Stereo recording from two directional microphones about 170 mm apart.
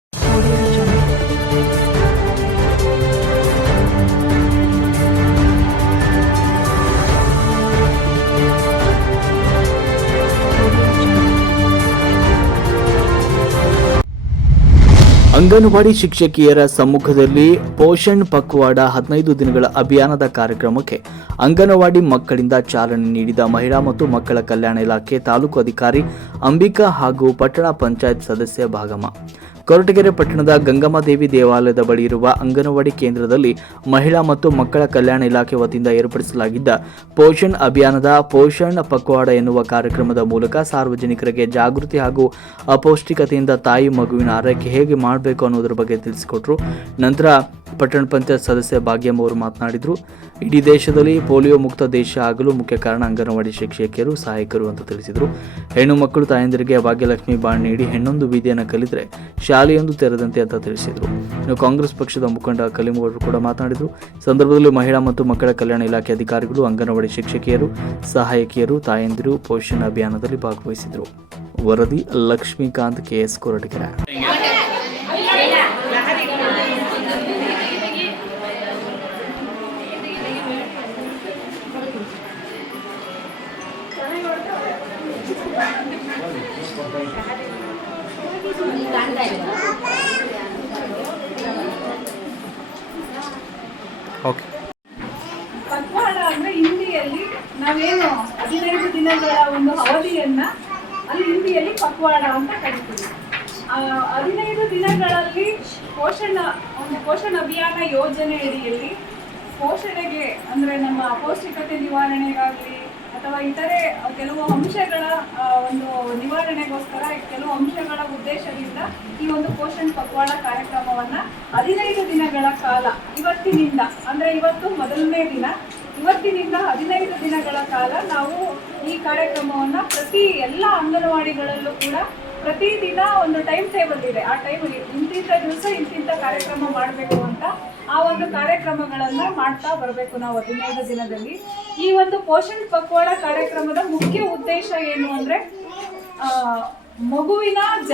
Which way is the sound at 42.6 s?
10° right (ahead or behind).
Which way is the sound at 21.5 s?
20° right (ahead or behind).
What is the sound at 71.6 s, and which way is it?
Speech, 20° right (ahead or behind).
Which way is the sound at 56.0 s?
10° right (ahead or behind).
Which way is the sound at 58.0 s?
Centre (ahead or behind).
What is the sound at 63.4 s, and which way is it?
Speech, 15° right (ahead or behind).